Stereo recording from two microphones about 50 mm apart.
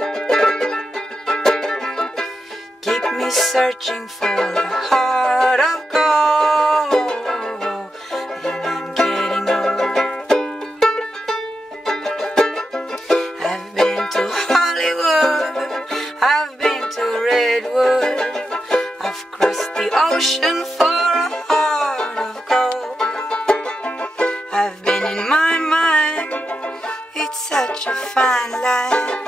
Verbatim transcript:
Keep me searching for the heart of gold, and I'm getting old. I've been to Hollywood, I've been to Redwood, I've crossed the ocean for a heart of gold. I've been in my mind, it's such a fine line.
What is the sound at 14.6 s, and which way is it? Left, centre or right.
Music, centre.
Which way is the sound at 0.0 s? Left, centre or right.
Centre.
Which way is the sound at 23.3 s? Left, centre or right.
Left.